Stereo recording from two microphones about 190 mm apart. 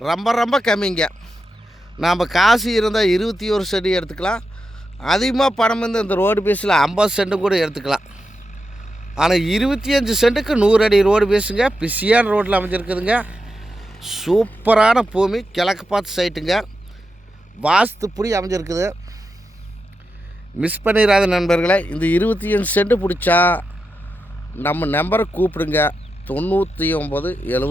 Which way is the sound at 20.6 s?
10° right (ahead or behind).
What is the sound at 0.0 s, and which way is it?
Speech, centre (ahead or behind).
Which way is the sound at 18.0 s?
15° right (ahead or behind).